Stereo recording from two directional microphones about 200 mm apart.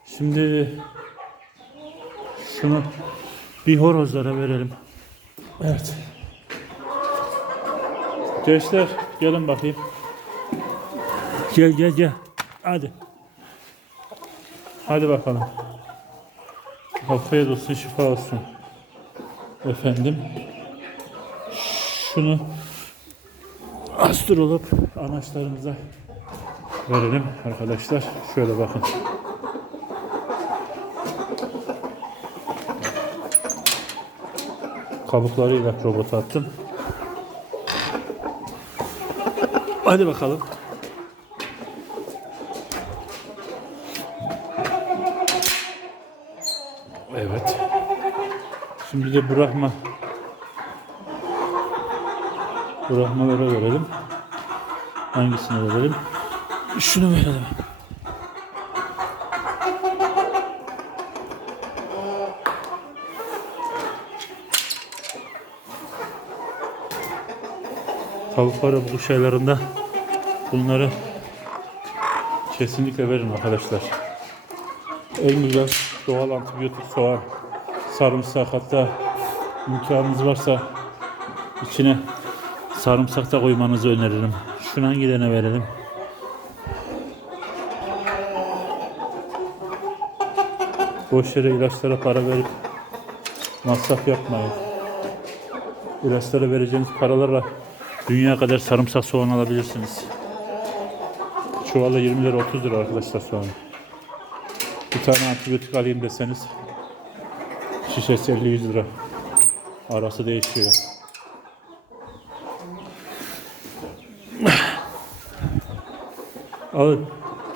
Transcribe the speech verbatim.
Şimdi şunu bir horozlara verelim. Evet. Gençler gelin bakayım. Gel gel gel. Hadi. Hadi bakalım. Afiyet olsun, şifa olsun. Efendim. Şunu astır olup anaçlarımıza verelim arkadaşlar. Şöyle bakın. Kabuklarıyla robota attım. Hadi bakalım. Evet. Şimdi de Brahma Brahmalara verelim. Hangisini verelim? Şunu verelim. Tavuklara bu şeylerinde bunları kesinlikle verin arkadaşlar. En güzel doğal antibiyotik soğan, sarımsak, hatta imkanınız varsa içine sarımsak da koymanızı öneririm. Şunu hangilerine verelim? Boş yere ilaçlara para verip masraf yapmayın. İlaçlara vereceğiniz paralarla dünya kadar sarımsak soğan alabilirsiniz. Çuvalı yirmi lira otuz lira arkadaşlar soğan. Bir tane antibiyotik alayım deseniz şişesi elli yüz lira. Arası değişiyor. Alın.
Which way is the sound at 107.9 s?
25° right (ahead or behind).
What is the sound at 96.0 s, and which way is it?
Speech, 20° right (ahead or behind).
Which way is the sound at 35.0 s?
20° right (ahead or behind).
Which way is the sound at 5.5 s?
20° right (ahead or behind).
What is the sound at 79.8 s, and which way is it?
A man's voice, 25° right (ahead or behind).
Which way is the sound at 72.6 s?
5° right (ahead or behind).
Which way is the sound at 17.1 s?
5° left (ahead or behind).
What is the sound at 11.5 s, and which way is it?
Speech, 65° right (ahead or behind).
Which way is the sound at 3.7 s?
15° right (ahead or behind).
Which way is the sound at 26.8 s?
10° right (ahead or behind).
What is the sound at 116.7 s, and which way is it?
Bird, 10° right (ahead or behind).